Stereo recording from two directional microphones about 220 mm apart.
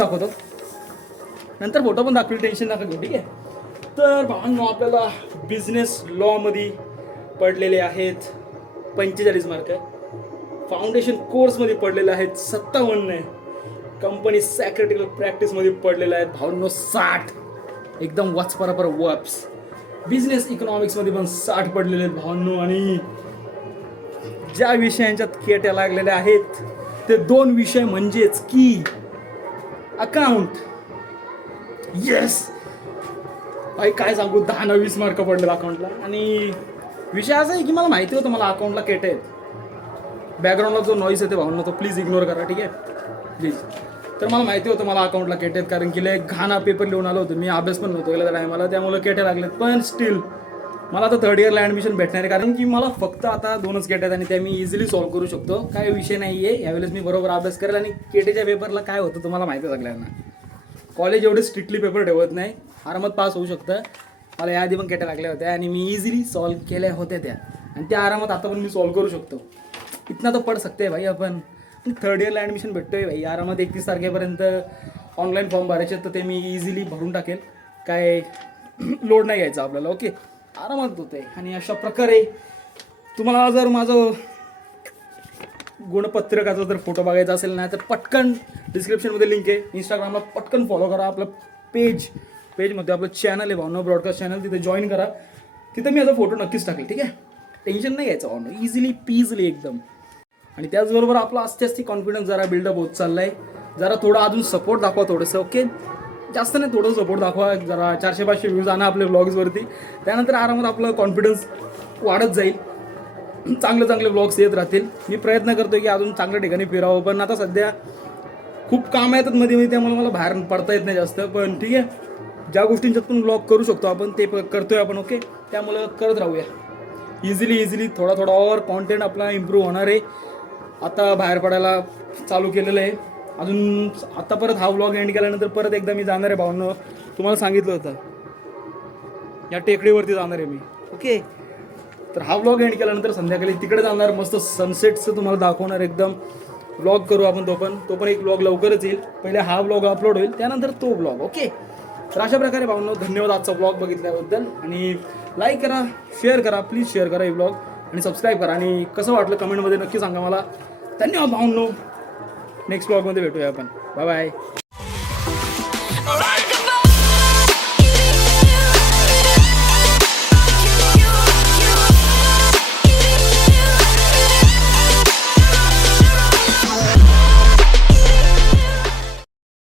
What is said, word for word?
दाखवतो नंतर फोटो पण दाखवले, टेन्शन नका घेऊ, ठीक आहे. तर भावांनो आपल्याला बिझनेस लॉमध्ये पडलेले आहेत पंचेचाळीस मार्क, फाउंडेशन कोर्समध्ये पडलेले आहेत सत्तावन्न, कंपनी सेक्रेटरी प्रॅक्टिसमध्ये पडलेले आहेत भावांनो साठ, एकदम वाचपरापर वप्स. बिझनेस इकॉनॉमिक्समध्ये पण साठ पडलेले आहेत भावांनो. आणि ज्या विषयांच्यात केट्या लागलेल्या आहेत ते दोन विषय म्हणजेच की अकाउंट. येस भाई काय सांगू, दहा ना वीस मार्क पडले अकाउंटला. आणि विषय असा आहे की मला माहिती होतं मला अकाउंटला केटे आहेत. बॅकग्राऊंडला जो नॉईस येते भावना तो प्लीज इग्नोर करा, ठीक आहे प्लीज. तर मला माहिती होतं मला अकाउंटला केटे आहेत, कारण की लय घाणा पेपर लिहून आलो होतो मी, अभ्यास पण नव्हतो गेला त्या टायमाला, त्यामुळे केटे लागलेत. पण स्टील मला आता थर्ड इयरला ॲडमिशन भेटणार आहे, कारण की मला फक्त आता दोनच केटे आहेत आणि त्या मी इझिली सॉल्व्ह करू शकतो, काय विषय नाही आहे. यावेळेस मी बरोबर अभ्यास करेल. आणि केटेच्या पेपरला काय होतं तुम्हाला माहिती आहे सगळ्यांना, कॉलेज एवढे स्ट्रिक्टली पेपर ठेवत नाही, आरामात पास होऊ शकतं. मला याआधी पण केट्या लागल्या होत्या आणि मी इझिली सॉल्व्ह केल्या होत्या त्या, आणि त्या आरामात आता पण मी सॉल्व्ह करू शकतो. इतना तो पड सकते भाई आपण. थर्ड इयरला ॲडमिशन भेटतोय भाई आरामात, एकतीस तारखेपर्यंत ऑनलाईन फॉर्म भरायचे तर ते मी इझिली भरून टाकेल, काय लोड नाही घ्यायचा आपल्याला, ओके आरामात होतं आहे. आणि अशा प्रकारे तुम्हाला जर माझं गुणपत्रकाचा जर फोटो बघायचा असेल ना तर पटकन डिस्क्रिप्शनमध्ये लिंक आहे, इंस्टाग्रामला पटकन फॉलो करा. आपलं पेज पेजमध्ये आपलं चॅनल आहे भावना ब्रॉडकास्ट चॅनल, तिथे जॉईन करा. तिथे मी याचा फोटो नक्कीच टाकेल, ठीक आहे. टेन्शन नाही घ्यायचं भावना, इझिली पीजली एकदम. आणि त्याचबरोबर आपला आस्ते आस्ते कॉन्फिडन्स जरा बिल्डअप होत चालला आहे. जरा थोडं अजून सपोर्ट दाखवा थोडंसं, ओके जास्त नाही थोडं सपोर्ट दाखवा. जरा चारशे पाचशे व्ह्यूज आणा आपल्या ब्लॉग्सवरती, त्यानंतर आरामात आपलं कॉन्फिडन्स वाढत जाईल. चांगले चांगले ब्लॉग्स येत राहतील. मी प्रयत्न करतो की अजून चांगल्या ठिकाणी फिरावं, पण आता सध्या खूप कामं येतात मध्ये मध्ये, त्यामुळे मला बाहेर पडता येत नाही जास्त. पण ठीक आहे, ज्या गोष्टींच्यात पण ब्लॉग करू शकतो आपण ते करतोय आपण, ओके त्यामुळं करत राहूया इझिली इझिली थोडा थोडा और कॉन्टेंट आपला इम्प्रूव्ह होणार आहे. आता बाहेर पडायला चालू केलेलं आहे अजून. आता परत हा व्लॉग एंड केल्यानंतर परत एकदा मी जाणार आहे भावनो, तुम्हाला सांगितलं होतं या टेकडीवरती जाणार आहे मी, ओके. तर हा व्लॉग एंड केल्यानंतर संध्याकाळी तिकडे जाणार, मस्त सनसेटचं तुम्हाला दाखवणार एकदम. व्लॉग करू आपण तो पण तो पण एक व्लॉग लवकरच येईल. पहिले हा व्लॉग अपलोड होईल त्यानंतर तो व्लॉग, ओके. तर अशा प्रकारे भावनो धन्यवाद आजचा व्लॉग बघितल्याबद्दल. आणि लाईक करा, शेअर करा, प्लीज शेअर करा हे व्लॉग, आणि सबस्क्राईब करा. आणि कसं वाटलं कमेंटमध्ये नक्की सांगा मला. धन्यवाद भावनो, नेक्स्ट व्लॉगमध्ये भेटूया आपण. Bye bye.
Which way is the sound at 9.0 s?
15° left (ahead or behind).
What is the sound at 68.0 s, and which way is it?
Speech, 15° left (ahead or behind).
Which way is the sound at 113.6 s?
15° left (ahead or behind).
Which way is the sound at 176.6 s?
Centre (ahead or behind).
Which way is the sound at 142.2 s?
10° left (ahead or behind).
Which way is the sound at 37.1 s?
20° left (ahead or behind).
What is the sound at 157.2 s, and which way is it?
Speech, 10° left (ahead or behind).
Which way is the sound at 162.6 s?
10° left (ahead or behind).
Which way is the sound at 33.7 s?
15° left (ahead or behind).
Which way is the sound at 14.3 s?
20° left (ahead or behind).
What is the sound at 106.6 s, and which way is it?
Speech, 15° left (ahead or behind).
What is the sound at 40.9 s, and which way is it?
Speech, 15° left (ahead or behind).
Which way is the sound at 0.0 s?
15° left (ahead or behind).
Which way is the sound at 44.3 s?
20° left (ahead or behind).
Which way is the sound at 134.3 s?
15° left (ahead or behind).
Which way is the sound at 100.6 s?
15° left (ahead or behind).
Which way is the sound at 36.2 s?
80° left.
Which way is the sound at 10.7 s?
25° left (ahead or behind).